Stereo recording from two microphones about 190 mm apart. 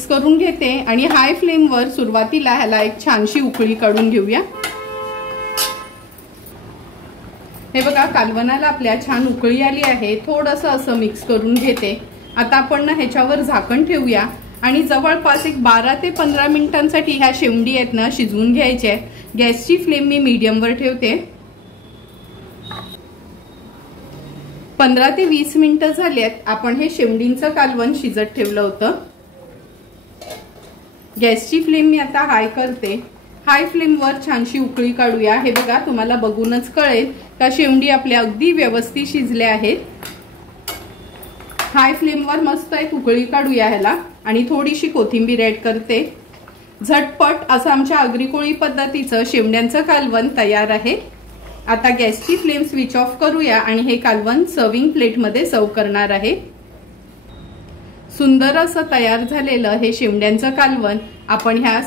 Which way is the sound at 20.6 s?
50° left (ahead or behind).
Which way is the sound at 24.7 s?
45° left (ahead or behind).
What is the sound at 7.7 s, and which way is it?
A woman's voice, 55° left (ahead or behind).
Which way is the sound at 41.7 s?
50° left (ahead or behind).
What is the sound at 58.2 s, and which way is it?
A woman's voice, 50° left (ahead or behind).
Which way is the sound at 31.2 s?
45° left (ahead or behind).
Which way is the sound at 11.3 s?
55° left (ahead or behind).